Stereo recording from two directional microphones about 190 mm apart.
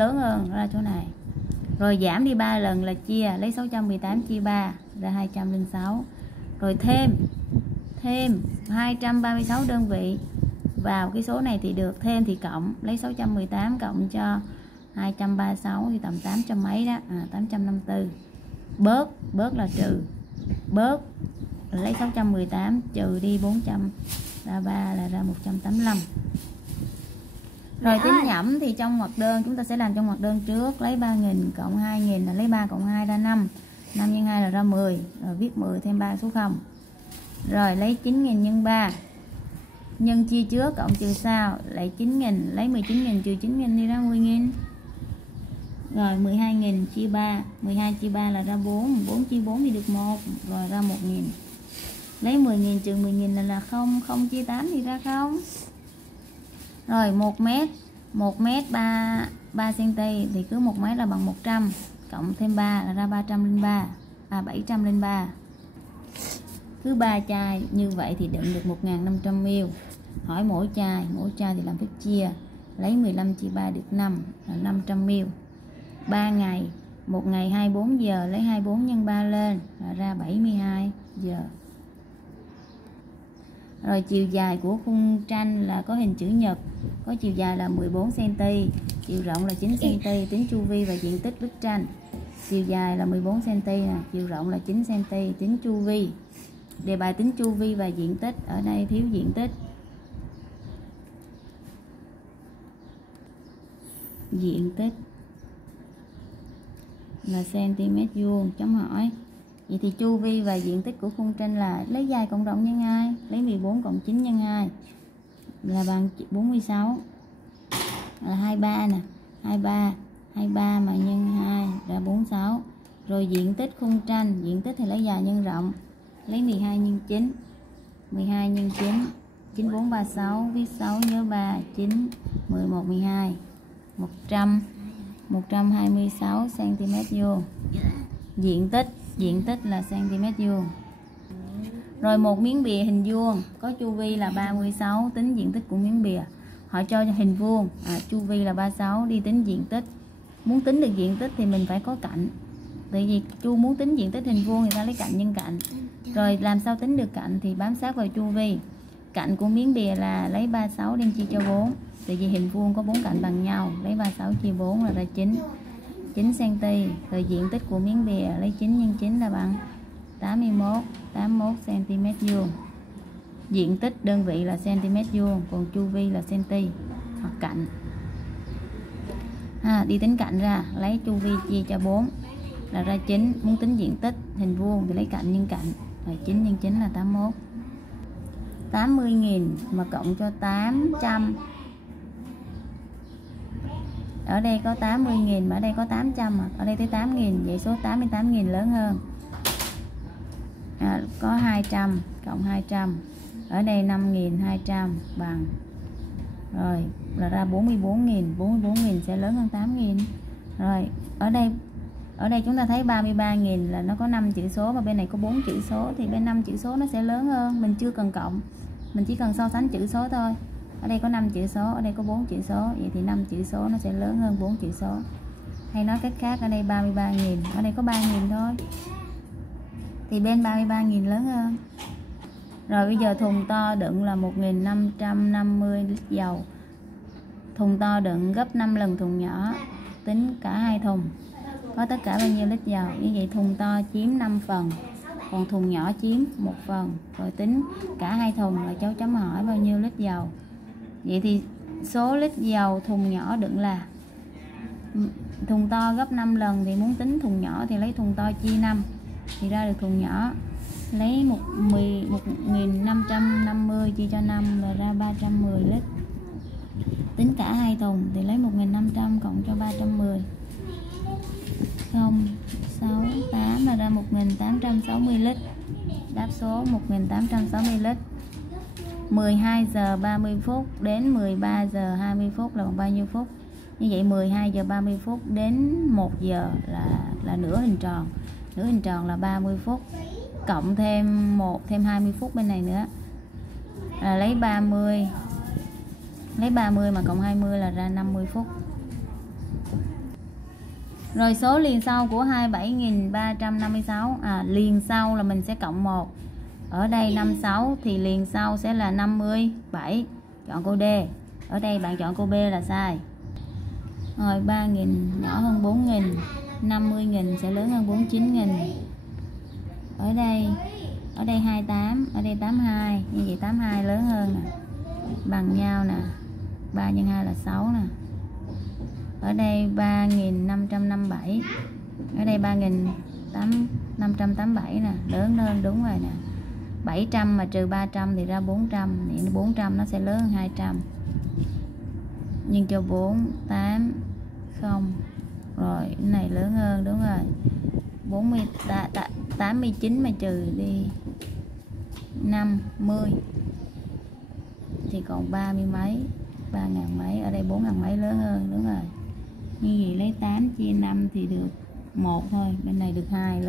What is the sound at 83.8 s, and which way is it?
A woman's voice, 15° left (ahead or behind).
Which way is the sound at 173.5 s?
5° left (ahead or behind).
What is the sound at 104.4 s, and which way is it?
Speech, 30° left (ahead or behind).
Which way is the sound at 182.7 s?
Centre (ahead or behind).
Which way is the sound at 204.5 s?
10° left (ahead or behind).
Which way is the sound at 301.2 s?
25° left (ahead or behind).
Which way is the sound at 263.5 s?
15° left (ahead or behind).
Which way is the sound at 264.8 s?
35° left (ahead or behind).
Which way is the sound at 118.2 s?
30° left (ahead or behind).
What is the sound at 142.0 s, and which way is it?
A woman's voice, 10° left (ahead or behind).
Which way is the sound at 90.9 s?
15° left (ahead or behind).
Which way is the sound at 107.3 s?
30° left (ahead or behind).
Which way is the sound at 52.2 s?
25° left (ahead or behind).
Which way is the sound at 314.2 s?
20° left (ahead or behind).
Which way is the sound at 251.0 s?
Centre (ahead or behind).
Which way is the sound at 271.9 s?
40° left (ahead or behind).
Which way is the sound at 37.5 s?
15° left (ahead or behind).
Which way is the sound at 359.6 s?
35° left (ahead or behind).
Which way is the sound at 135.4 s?
30° left (ahead or behind).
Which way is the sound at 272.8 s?
40° left (ahead or behind).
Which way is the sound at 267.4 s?
30° left (ahead or behind).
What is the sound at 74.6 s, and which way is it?
A woman's voice, 10° left (ahead or behind).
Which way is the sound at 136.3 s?
15° left (ahead or behind).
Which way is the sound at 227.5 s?
10° left (ahead or behind).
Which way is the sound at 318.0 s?
20° left (ahead or behind).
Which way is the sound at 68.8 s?
25° left (ahead or behind).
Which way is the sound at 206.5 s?
10° left (ahead or behind).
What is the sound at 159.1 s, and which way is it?
A woman's voice, centre (ahead or behind).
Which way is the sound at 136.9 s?
10° left (ahead or behind).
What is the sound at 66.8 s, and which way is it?
Speech, 20° left (ahead or behind).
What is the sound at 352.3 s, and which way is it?
Speech, centre (ahead or behind).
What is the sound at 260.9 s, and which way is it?
Child singing, 25° left (ahead or behind).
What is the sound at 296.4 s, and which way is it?
A woman's voice, centre (ahead or behind).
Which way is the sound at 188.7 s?
15° left (ahead or behind).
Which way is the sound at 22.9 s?
5° left (ahead or behind).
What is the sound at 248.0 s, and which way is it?
A woman's voice, 5° left (ahead or behind).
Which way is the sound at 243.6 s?
5° right (ahead or behind).